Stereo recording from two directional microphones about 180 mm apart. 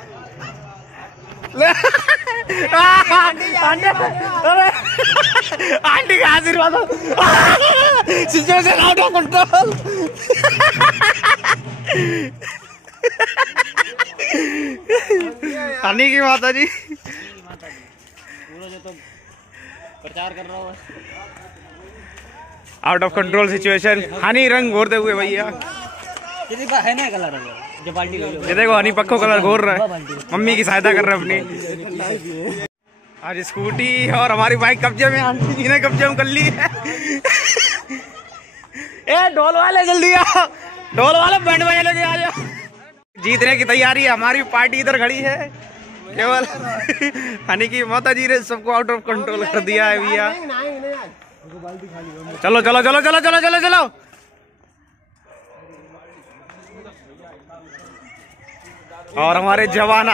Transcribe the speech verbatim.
ఆంటీకి ఆశీర్వాదం situation out of control. అన్నీకి Mataji प्रचार कर रहा हूँ. Out of control situation. Honey रंग घोर दे हुए भैया. है ना कलर जो बाल्टी ये देखो हनी पक्को कलर घोर रहा है. मम्मी की सहायता कर रहा है अपनी. आज स्कूटी और हमारी बाइक कब्जे में, आंटी जी ने कब्जे में कर ली है. ए ढोल वाले जल्दी आओ, ढोल वाले बैंड बजा लेके आ जाओ. जीतने की तैयारी है. हमारी पार्टी इधर खड़ी है. केवल हनी की माता जी ने सबको आउट ऑफ कंट्रोल कर दिया है भैया. चलो चलो चलो चलो चलो चलो चलो. और हमारे जवान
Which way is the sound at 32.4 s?
25° left (ahead or behind).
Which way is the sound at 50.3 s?
35° left (ahead or behind).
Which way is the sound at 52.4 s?
Centre (ahead or behind).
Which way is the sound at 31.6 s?
35° left (ahead or behind).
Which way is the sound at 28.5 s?
5° right (ahead or behind).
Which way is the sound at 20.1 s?
60° right (ahead or behind).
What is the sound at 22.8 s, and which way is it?
A man's voice, centre (ahead or behind).